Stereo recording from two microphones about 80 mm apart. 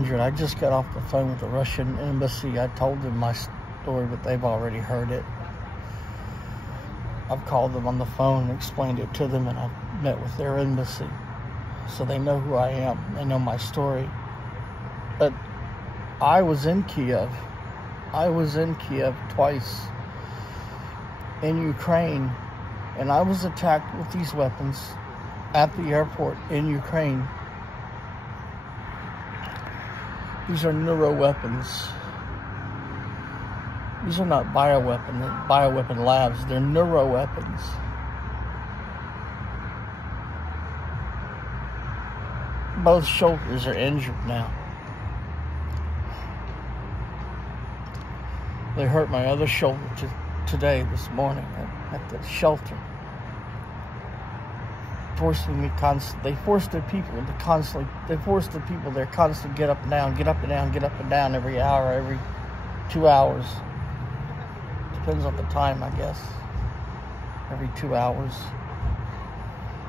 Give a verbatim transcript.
I just got off the phone with the Russian embassy. I told them my story, but they've already heard it. I've called them on the phone and explained it to them, and I've met with their embassy. So they know who I am. They know my story. But I was in Kiev. I was in Kiev twice. In Ukraine. And I was attacked with these weapons at the airport in Ukraine. These are neuro weapons. These are not bioweapon, bioweapon labs. They're neuro weapons. Both shoulders are injured now. They hurt my other shoulder to, today, this morning, at, at the shelter. Forcing me constantly. They forced the people to constantly. They forced the people there constantly get up and down, get up and down, get up and down every hour, every two hours. Depends on the time, I guess. Every two hours.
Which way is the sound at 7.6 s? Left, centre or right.
Centre.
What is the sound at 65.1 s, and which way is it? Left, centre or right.
Speech, right.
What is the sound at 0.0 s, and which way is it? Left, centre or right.
Speech, centre.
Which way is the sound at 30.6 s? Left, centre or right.
Right.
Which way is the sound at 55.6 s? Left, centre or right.
Centre.